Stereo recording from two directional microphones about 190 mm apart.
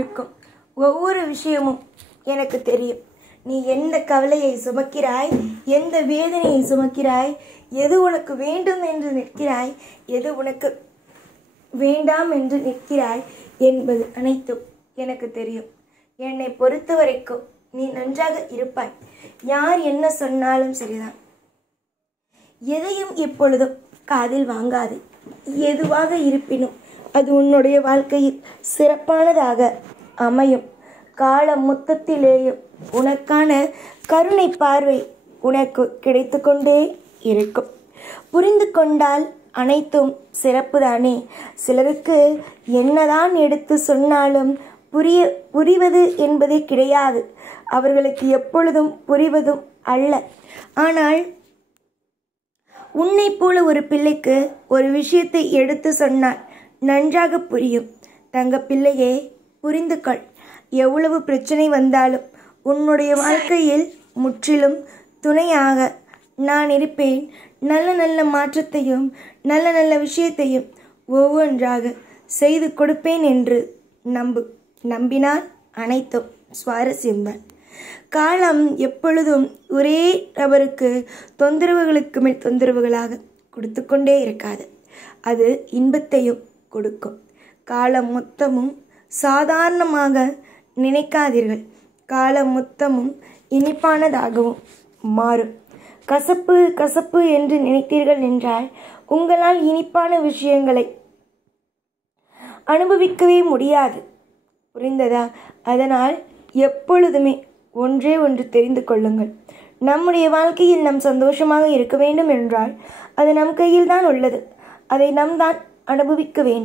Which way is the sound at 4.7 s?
10° right (ahead or behind).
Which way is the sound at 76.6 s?
Centre (ahead or behind).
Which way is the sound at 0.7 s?
10° left (ahead or behind).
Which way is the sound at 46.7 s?
10° left (ahead or behind).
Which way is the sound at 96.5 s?
10° right (ahead or behind).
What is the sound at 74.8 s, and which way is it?
Speech, 5° right (ahead or behind).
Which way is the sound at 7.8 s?
25° left (ahead or behind).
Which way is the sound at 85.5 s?
10° left (ahead or behind).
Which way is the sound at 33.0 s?
20° right (ahead or behind).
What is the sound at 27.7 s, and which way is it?
Speech, 15° left (ahead or behind).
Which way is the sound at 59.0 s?
10° left (ahead or behind).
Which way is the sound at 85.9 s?
Centre (ahead or behind).